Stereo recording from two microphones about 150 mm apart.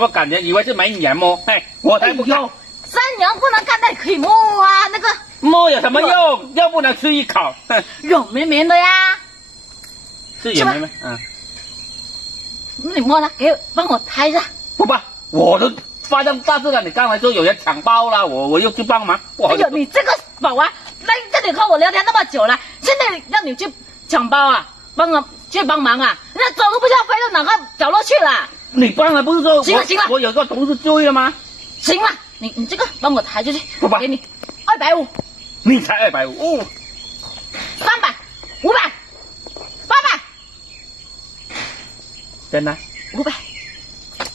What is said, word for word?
我感觉以为是美女摸，哎，我才不要。山羊不能干，但可以摸啊，那个摸有什么用？又不能吃一口，软绵绵的呀。是软绵绵，嗯。那你摸它，给帮我抬一下。不吧，我都发生大事了。你刚才说有人抢包了，我我又去帮忙。哎呦，你这个保安来这里和我聊天那么久了，现在让你去抢包啊，帮我去帮忙啊？那走路不知道飞到哪个角落去了。你刚才不是说行了行了，我有个同事追了吗？行了，你你这个帮我抬出去，不吧，给你二百五。你才二百五，哦，三百，五百，八百，真的五百。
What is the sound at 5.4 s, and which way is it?
A man's voice, 10° left (ahead or behind).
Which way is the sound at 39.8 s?
Centre (ahead or behind).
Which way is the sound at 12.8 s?
5° left (ahead or behind).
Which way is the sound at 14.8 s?
20° left (ahead or behind).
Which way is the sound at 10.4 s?
Centre (ahead or behind).